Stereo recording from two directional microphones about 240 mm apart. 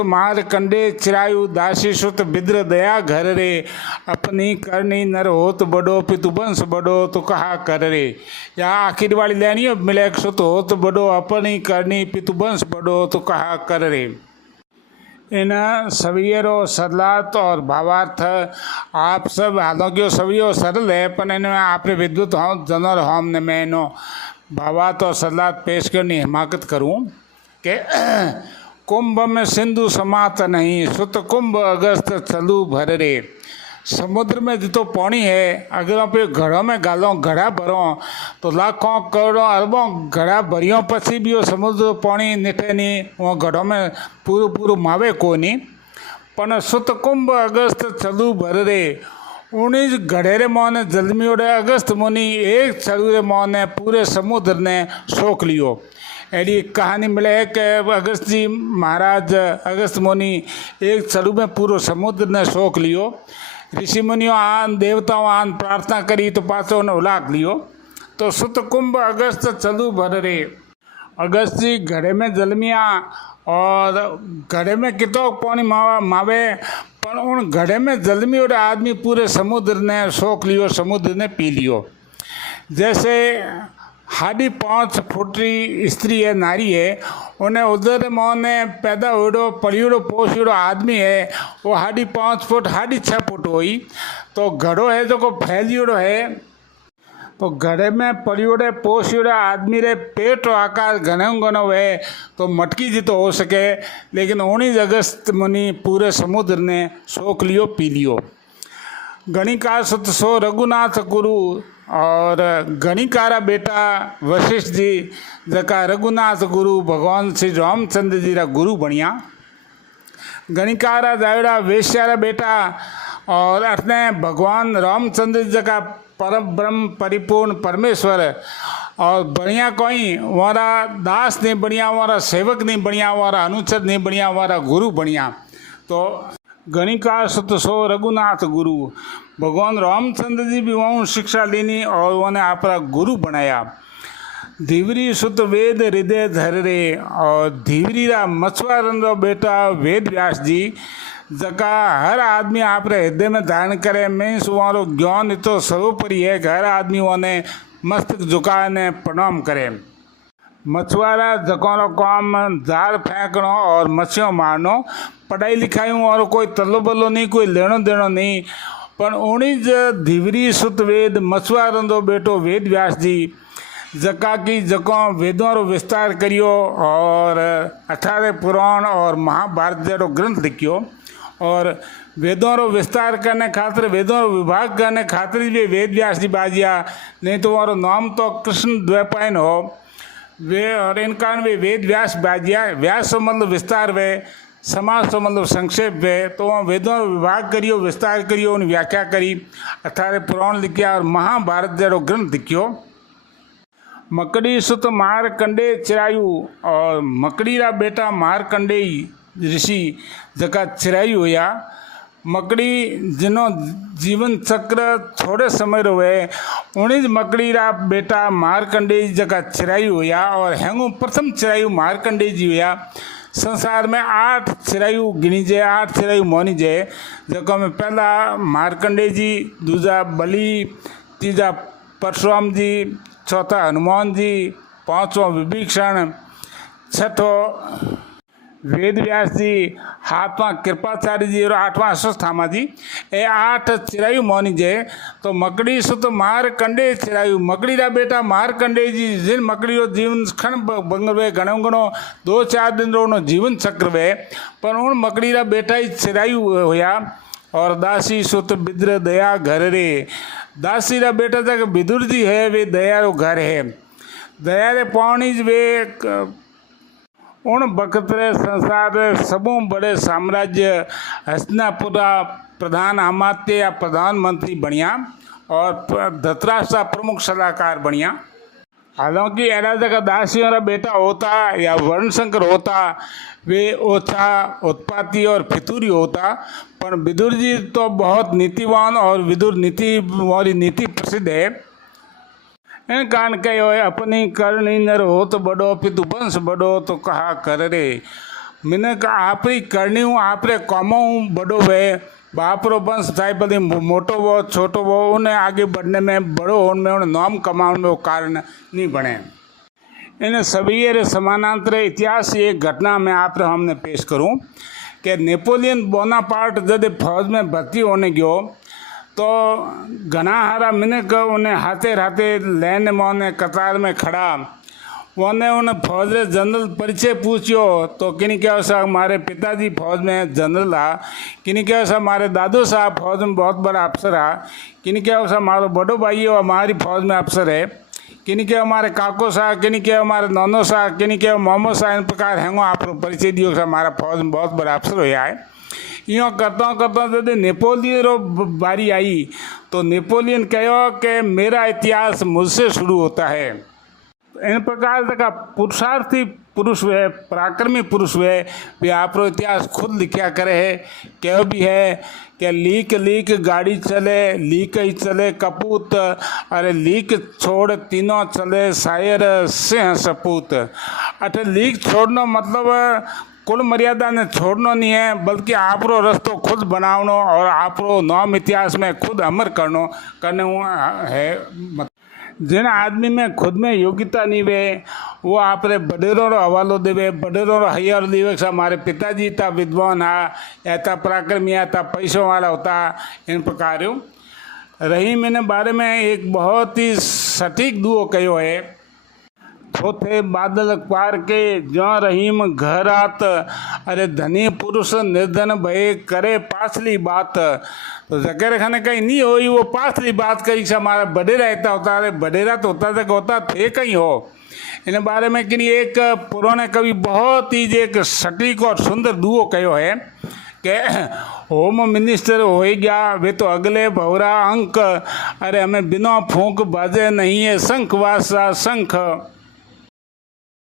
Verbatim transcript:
मारकंडे चिरायु दासी सुत बिद्र दया घर रे, अपनी करनी नर होत बड़ो पितु वंश बड़ो तो कहा कर रे। या आखिर वाली लाइन है, मिलेक सुत होत बड़ो अपनी करनी पितु वंश बड़ो तो कहा कर रे। इन सवियरो सरलार्थ और भावार्थ आप सब, हालांकि सवियो सरल है पर इनमें आपने विद्युत हो जनर होम ने मैं नो भावार्थ और सरलार्थ पेश करनी हिमाकत करूं कि कुंभ में सिंधु समात नहीं, सुत कुंभ अगस्त चलू भर रे। समुद्र में जितो पानी है, अगर आप घड़ों में गालो घड़ा भरो तो लाखों करोड़ों अरबों घड़ा भरियों पछी भी वो समुद्र पानी निठे नहीं, वो घड़ों में पूरू पूरू मावे को नहीं। पण सुत कुंभ अगस्त चलू भर रे, उन्नीस घड़ेरे मोने जलमियोड़े अगस्त मुनि एक चलूरे मोने पूरे समुद्र ने सोख लियो। ऐसी कहानी मिले है कि अगस्त जी महाराज अगस्त मुनि एक चलू में पूरा समुद्र ने सोख लियो। ऋषि मुनियों आन देवताओं आन प्रार्थना करी तो पाछो ने उलाक लियो। तो सुत कुंभ अगस्त चलू भर रे, अगस्त जी घड़े में जलमिया और घड़े में कितो पानी मावा मावे, पर उन घड़े में जलमी और आदमी पूरे समुद्र ने सोख लियो, समुद्र ने पी लियो। जैसे हाडी पाँच फुटी स्त्री है, नारी है, उन्हें उधर मोने पैदा होड़ो पलियोड़ो पोषियोड़ो आदमी है, वो हाडी पाँच फुट हाडी छः फुट हुई। तो घड़ो है जो को फैलियोड़ो है, तो घड़े में पलियोड़े पोषियोड़े आदमी रे पेट आकार घनो घनो है तो मटकी जी तो हो सके, लेकिन उन्नीस अगस्त मुनि पूरे समुद्र ने सोख लियो पी लियो। गणिका सुत सो रघुनाथ गुरु, और गणिकारा बेटा वशिष्ठ जी जका रघुनाथ गुरु भगवान श्री रामचंद्र जी रा गुरु बनिया। गणिकारा जायड़ा वेश्यारा बेटा और अपने भगवान रामचंद्र जी जका परम ब्रह्म परिपूर्ण परमेश्वर, और बढ़िया कोई वारा दास नहीं बढ़िया, वारा सेवक नहीं बढ़िया, वारा अनुचर नहीं बढ़िया, वारा गुरु बढ़िया। तो गणिका सुत सो रघुनाथ गुरु, भगवान रामचंद्र जी भी वहाँ शिक्षा लेनी और उन्हें अपना गुरु बनाया। धीवरी सुत वेद हृदय धर रे, और धीवरी रा मछुआरन रो बेटा वेद व्यास जी जका हर आदमी आपरे हृदय में धारण करे। मीन्स वारो ज्ञान तो सर्वोपरि है कि हर आदमी उन्हें मस्तक झुका ने प्रणाम करे। मछुआरा जको काम जाल फेंकनो और मछियों मारनो, पढ़ाई लिखाई और कोई तल्लो बल्लो नहीं, कोई लेनो देनो नहीं। पर उन्नीस धीवरी सुत वेद मछुआरन रो बेटो वेद व्यास जी जका की जको वेदों रो विस्तार करियो और अठारह पुराण और महाभारत जड़ो ग्रंथ लिखियो। और वेदों रो विस्तार करने खातिर, वेदों रो विभाग करने खातिर भी वेद व्यास जी बाजिया, नहीं तो वारो नाम तो कृष्ण द्वैपायन हो वे, और इन कारण वे वेद व्यास बाजिया। व्यास मतलब विस्तार वे, समाज तो मतलब संक्षेप वे। तो वहाँ वेदों विभाग करियो, विस्तार करियो, उन व्याख्या करी, अठारह पुराण लिखिया और महाभारत जड़ो ग्रंथ लिखियो। मकड़ी सुत मारकंडे चिरायु, और मकड़ी रा बेटा मारकंडे ऋषि जका चिरायु हुआ। मकड़ी जिनो जीवन चक्र थोड़े समय रोए, उन्नीस मकड़ी रा बेटा मारकंडे जका चिरायु हुआ, और हेंगू प्रथम चिरायु मारकंडे जी हुआ। संसार में आठ चिरायु गिनी जाए, आठ चिरायु मोनी जाए, जो हमें पहला मार्कंडेय जी, दूजा बलि, तीजा परशुराम जी, चौथा हनुमान जी, पांचवा विभीषण, छठो वेद व्यास जी, सातवां कृपाचार्य जी और आठवां अश्वत्थामा जी। ए आठ चिरायु मोनी जाए तो मकड़ी सुत मारकंडेय चिरायु, मकड़ी रा बेटा मारकंडेय जी, जिन मकड़ी रो जीवन खण बंगरवे घणो घणो दो चार दिन रो जीवन चक्र वे, पर उन मकड़ी रा बेटा ही चिरायु होया। और दासी सुत बिद्र दया घर रे, दासी रा बेटा तक बिदुर जी है, वे दया रो घर है। दया रे पावनी वे उन बखत रे संसार रे सबों बड़े साम्राज्य हस्तिनापुरा प्रधान अमात्य या प्रधानमंत्री बनिया और धतराष्ट्र प्रमुख सलाहकार बनिया। हालांकि एना जगह दासियों रा बेटा होता या वर्णशंकर होता, वे ओछा उत्पाती और फितूरी होता, पर विदुर जी तो बहुत नीतिवान और विदुर नीति वाली नीति प्रसिद्ध है। इन कारण कहो अपनी करनी नर हो तो बड़ो, पितु वंश बड़ो तो कहा कर रे। मिनक आपरी करनी आपरे कमो बड़ो वे, बापरो वंश थाय बड़ी मोटो वो छोटो वो, उन्हें आगे बढ़ने में बड़ो होने में उन्हें नाम कमाने में वो कारण नहीं बने। इन सभी रे समानांतर इतिहास एक घटना में आप हमने पेश करूं कि नेपोलियन बोनापार्ट जब फौज में भर्ती होने गयो तो घना हारा मिनक उन्हें हाथे हाथे लाइन में उन्हें कतार में खड़ा, उन्हें उन्हें फौज रे जनरल परिचय पूछियो तो किन्हीं क्या सा हमारे पिताजी फौज में जनरल आ, किन्हीं क्या सा हमारे दादू साहब फौज में बहुत बड़ा अफसर आ, किन्हीं क्या सा हमारा बड़ो भाई हो हमारी फौज में अफसर है, किन्हीं क्या हमारे काको साहब, किन्हीं क्या हमारे नौनो साहब, किन्हीं क्या मोमो साहब, इन प्रकार हैंगो आप परिचय दियो कि हमारा फौज में बहुत बड़ा अफसर होया है। यूँ करता करता जब नेपोलियन रो बारी आई तो नेपोलियन कहो कि मेरा इतिहास मुझसे शुरू होता है। इन प्रकार का पुरुषार्थी पुरुष हुए, पराक्रमी पुरुष हुए, वे आप इतिहास खुद लिखा करे है। कहो भी है कि लीक लीक गाड़ी चले, लीक ही चले कपूत, अरे लीक छोड़ तीनों चले शायर सिंह सपूत। अटे लीक छोड़ना मतलब कुल मर्यादा ने छोड़ना नहीं है, बल्कि आपरो रस्तो खुद बनावनो और आपरो नाम इतिहास में खुद अमर करनो करने है। जिन आदमी में खुद में योग्यता नहीं वे वो आपरे बडेरों रो हवालो देवे, बडेरों रो हयार देवे। हमारे पिताजी था विद्वान हा, या था पराक्रमी, या था पैसों वाला होता, इन प्रकार रही। मैंने बारे में एक बहुत ही सटीक दुओ कहो है, थोथे बादल पार के जो रहीम घर आत, अरे धनी पुरुष निर्धन भय करे पासली बात। तो जगह खाने कहीं नहीं हो वो पासली बात करी से हमारा बडेरा रहता होता, अरे बडेरा तो होता तक होता थे कहीं हो। इन बारे में कि एक पुराने कवि बहुत ही एक सटीक और सुंदर दुओ कहो है कि होम मिनिस्टर हो गया वे तो अगले भवरा अंक, अरे हमें बिना फूंक बाजे नहीं है शंख वासा शंख।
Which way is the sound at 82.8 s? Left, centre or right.
Left.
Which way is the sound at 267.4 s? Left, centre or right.
Left.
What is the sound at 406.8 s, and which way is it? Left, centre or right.
A man's voice, left.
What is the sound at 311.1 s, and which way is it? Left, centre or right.
A man's voice, left.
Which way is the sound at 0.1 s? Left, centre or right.
Left.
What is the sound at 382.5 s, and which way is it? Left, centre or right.
A man's voice, left.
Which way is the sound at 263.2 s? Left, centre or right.
Left.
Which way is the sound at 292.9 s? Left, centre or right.
Left.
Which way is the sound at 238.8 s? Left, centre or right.
Left.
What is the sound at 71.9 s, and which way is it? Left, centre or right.
Speech, left.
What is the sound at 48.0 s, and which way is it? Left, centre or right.
A man's voice, left.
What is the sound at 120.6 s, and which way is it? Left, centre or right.
A man's voice, left.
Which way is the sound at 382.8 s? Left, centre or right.
Left.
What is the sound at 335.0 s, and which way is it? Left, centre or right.
A man's voice, left.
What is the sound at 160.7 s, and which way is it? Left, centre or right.
Speech, left.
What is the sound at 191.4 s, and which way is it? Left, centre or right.
A man's voice, left.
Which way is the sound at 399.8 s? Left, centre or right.
Left.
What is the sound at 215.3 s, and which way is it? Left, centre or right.
Speech, left.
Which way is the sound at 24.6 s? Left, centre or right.
Left.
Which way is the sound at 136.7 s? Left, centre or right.
Left.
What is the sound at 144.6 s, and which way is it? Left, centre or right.
Speech, left.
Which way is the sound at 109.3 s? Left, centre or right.
Left.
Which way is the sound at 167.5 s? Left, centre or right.
Left.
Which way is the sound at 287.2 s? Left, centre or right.
Left.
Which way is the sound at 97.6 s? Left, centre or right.
Left.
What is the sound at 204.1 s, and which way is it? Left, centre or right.
Speech, left.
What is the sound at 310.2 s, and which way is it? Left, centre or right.
A man's voice, left.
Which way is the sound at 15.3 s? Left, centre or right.
Left.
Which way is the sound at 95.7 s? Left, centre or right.
Left.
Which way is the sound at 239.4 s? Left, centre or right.
Left.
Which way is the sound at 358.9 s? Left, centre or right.
Left.